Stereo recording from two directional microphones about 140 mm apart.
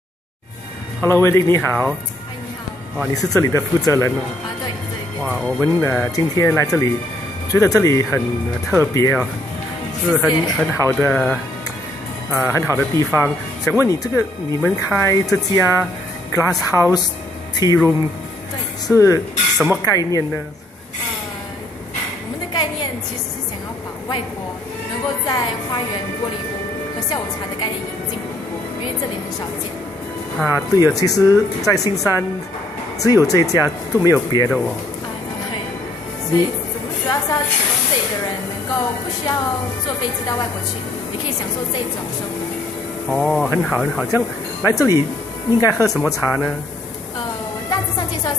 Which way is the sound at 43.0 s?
5° left (ahead or behind).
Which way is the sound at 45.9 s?
Centre (ahead or behind).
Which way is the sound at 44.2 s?
20° left (ahead or behind).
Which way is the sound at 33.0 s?
25° left (ahead or behind).